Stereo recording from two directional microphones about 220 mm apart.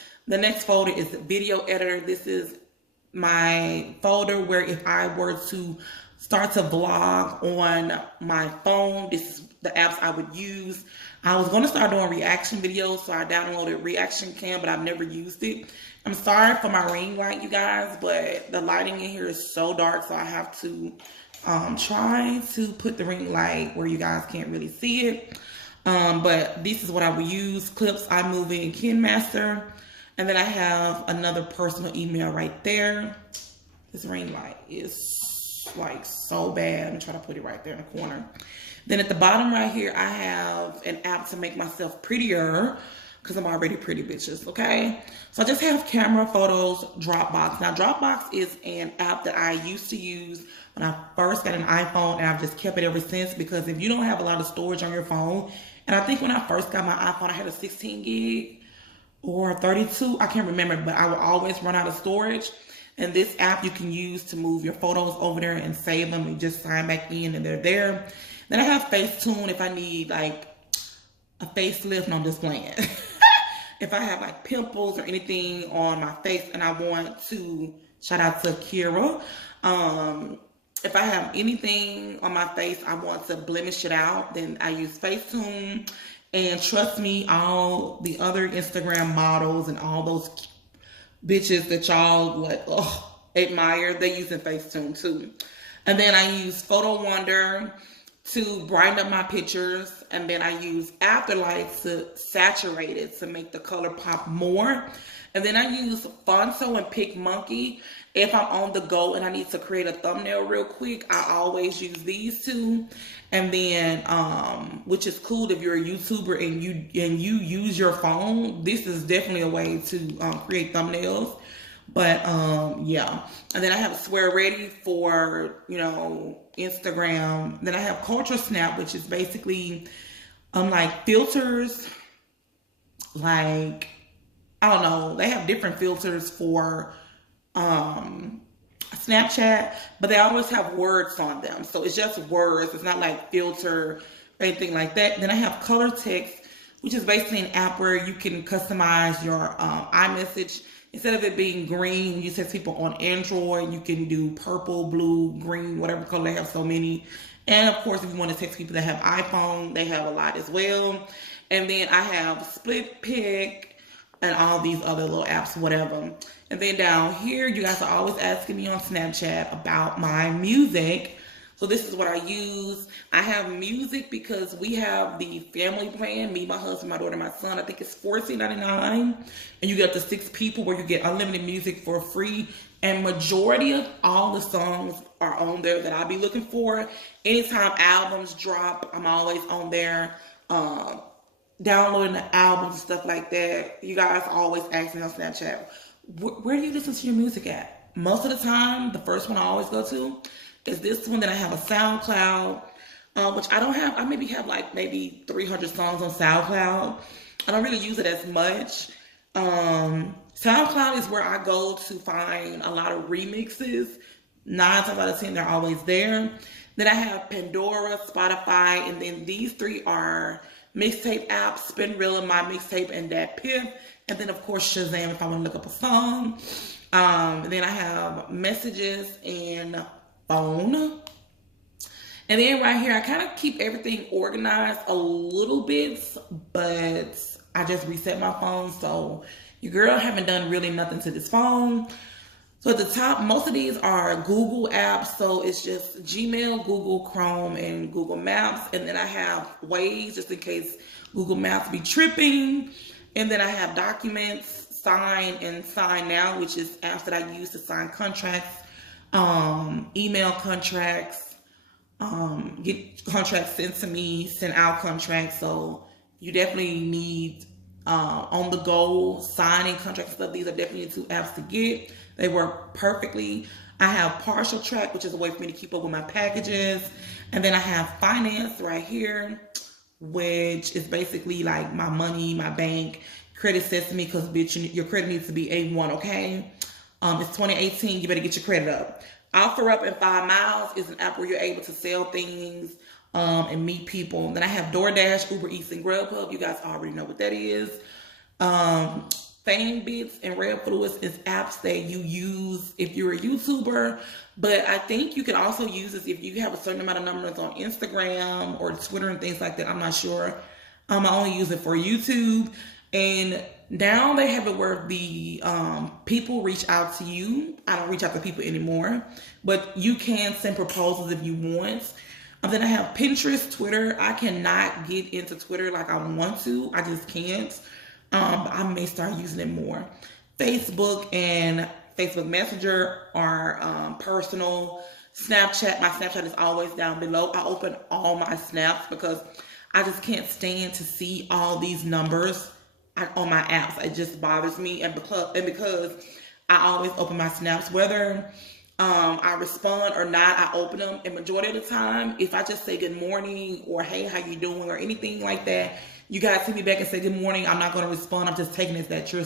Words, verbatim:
The next folder is the video editor. This is my folder where if I were to start to vlog on my phone, this is the apps I would use. I was going to start doing reaction videos, so I downloaded Reaction Cam, but I've never used it. I'm sorry for my ring light, you guys, but the lighting in here is so dark, so I have to um, try to put the ring light where you guys can't really see it. Um, but this is what I would use: Clips, iMovie, and KineMaster. And then I have another personal email right there. This ring light is like so bad. I'm trying to put it right there in the corner. Then at the bottom right here, I have an app to make myself prettier because I'm already pretty, bitches, okay? So I just have Camera, Photos, Dropbox. Now, Dropbox is an app that I used to use when I first got an iPhone, and I've just kept it ever since, because if you don't have a lot of storage on your phone, and I think when I first got my iPhone, I had a sixteen gig or thirty-two, I can't remember, but I would always run out of storage. And this app you can use to move your photos over there and save them and just sign back in and they're there. Then I have Facetune if I need like a facelift, and I'm just playing. If I have like pimples or anything on my face and I want to, shout out to Kira. Um, if I have anything on my face, I want to blemish it out, then I use Facetune. And trust me, all the other Instagram models and all those bitches that y'all like, oh, admire, they using Facetune too. And then I use Photo Wonder to brighten up my pictures. And then I use Afterlight to saturate it to make the color pop more. And then I use Fonto and PicMonkey. If I'm on the go and I need to create a thumbnail real quick, I always use these two. And then, um, which is cool if you're a YouTuber and you and you use your phone, this is definitely a way to um, create thumbnails. But um, yeah. And then I have Swear Ready for, you know, Instagram. Then I have Culture Snap, which is basically um like filters, like, I don't know, they have different filters for um Snapchat, but they always have words on them, so it's just words. It's not like filter or anything like that. Then I have Color Text, which is basically an app where you can customize your um, iMessage. Instead of it being green, when you text people on Android, you can do purple, blue, green, whatever color. They have so many. And of course, if you want to text people that have iPhone, they have a lot as well. And then I have SplitPic and all these other little apps, whatever. And then down here, you guys are always asking me on Snapchat about my music. So this is what I use. I have music because we have the family plan, me, my husband, my daughter, my son. I think it's fourteen ninety-nine. And you get the six people where you get unlimited music for free. And majority of all the songs are on there that I'll be looking for. Anytime albums drop, I'm always on there. Um, downloading the albums and stuff like that, you guys always ask me on Snapchat, where do you listen to your music at? Most of the time, the first one I always go to is this one. Then I have a SoundCloud, uh, which I don't have. I maybe have like maybe three hundred songs on SoundCloud. I don't really use it as much. Um, SoundCloud is where I go to find a lot of remixes. Nine times out of ten, they're always there. Then I have Pandora, Spotify, and then these three are mixtape apps, Spinrilla, My Mixtape, and DatPiff. And then, of course, Shazam if I want to look up a song. Um, and then I have Messages and Phone. And then right here, I kind of keep everything organized a little bit, but I just reset my phone. So your girl haven't done really nothing to this phone. So at the top, most of these are Google apps. So it's just Gmail, Google Chrome, and Google Maps. And then I have Waze, just in case Google Maps be tripping. And then I have Documents, Sign, and Sign Now, which is apps that I use to sign contracts, um, email contracts, um, get contracts sent to me, send out contracts. So you definitely need uh, on the go signing contracts and stuff. These are definitely two apps to get. They work perfectly. I have Partial Track, which is a way for me to keep up with my packages. And then I have Finance right here, which is basically like my money, my bank, Credit Sesame, because bitch, your credit needs to be A one, okay? Um, it's twenty eighteen, you better get your credit up. OfferUp and Five Miles is an app where you're able to sell things um, and meet people. Then I have DoorDash, Uber Eats, and Grubhub. You guys already know what that is. Um, FameBits and Redfluence is apps that you use if you're a YouTuber, but I think you can also use this if you have a certain amount of numbers on Instagram or Twitter and things like that. I'm not sure. Um, I only use it for YouTube. And now they have it where the um, people reach out to you. I don't reach out to people anymore, but you can send proposals if you want. Um, then I have Pinterest, Twitter. I cannot get into Twitter like I want to. I just can't. Um, but I may start using it more. Facebook and Facebook Messenger are um, personal. Snapchat, my Snapchat is always down below. I open all my snaps because I just can't stand to see all these numbers on my apps. It just bothers me. And because, and because I always open my snaps, whether um, I respond or not, I open them. And majority of the time, if I just say good morning or hey, how you doing or anything like that, you guys hit me back and say good morning, I'm not going to respond. I'm just taking it that you're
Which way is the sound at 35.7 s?
40° right (ahead or behind).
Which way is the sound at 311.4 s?
45° right (ahead or behind).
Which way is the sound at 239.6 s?
45° right (ahead or behind).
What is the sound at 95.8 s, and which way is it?
Speech, 45° right (ahead or behind).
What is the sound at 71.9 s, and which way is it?
Speech, 45° right (ahead or behind).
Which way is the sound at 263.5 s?
45° right (ahead or behind).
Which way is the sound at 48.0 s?
45° right (ahead or behind).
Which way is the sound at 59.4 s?
40° right (ahead or behind).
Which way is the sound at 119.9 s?
45° right (ahead or behind).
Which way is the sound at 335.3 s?
45° right (ahead or behind).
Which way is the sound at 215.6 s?
45° right (ahead or behind).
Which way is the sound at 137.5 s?
45° right (ahead or behind).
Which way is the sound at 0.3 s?
45° right (ahead or behind).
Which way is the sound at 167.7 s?
45° right (ahead or behind).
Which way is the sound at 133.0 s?
45° right (ahead or behind).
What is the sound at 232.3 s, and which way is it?
Speech, 45° right (ahead or behind).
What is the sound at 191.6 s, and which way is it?
Speech, 45° right (ahead or behind).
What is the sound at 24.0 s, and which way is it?
Speech, 40° right (ahead or behind).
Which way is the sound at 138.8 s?
45° right (ahead or behind).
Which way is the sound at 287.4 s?
45° right (ahead or behind).